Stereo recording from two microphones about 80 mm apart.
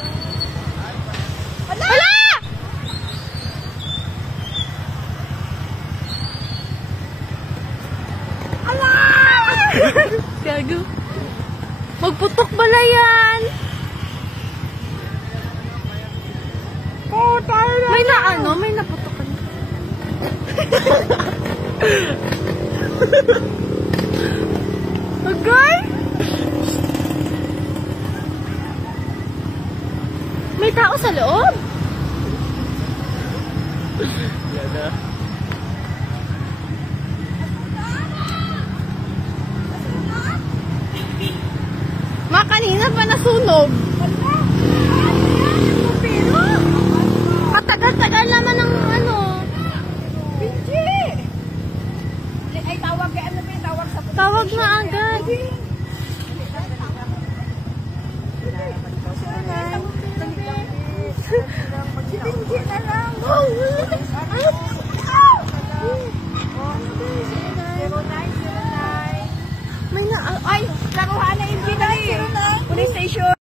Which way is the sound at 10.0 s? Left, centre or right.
Centre.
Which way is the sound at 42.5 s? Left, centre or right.
Right.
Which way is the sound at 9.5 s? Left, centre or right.
Centre.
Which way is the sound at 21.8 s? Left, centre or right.
Centre.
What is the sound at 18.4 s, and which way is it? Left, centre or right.
Vehicle, right.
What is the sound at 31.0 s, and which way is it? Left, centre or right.
Speech, centre.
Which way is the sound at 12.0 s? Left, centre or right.
Centre.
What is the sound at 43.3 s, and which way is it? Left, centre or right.
Vehicle, centre.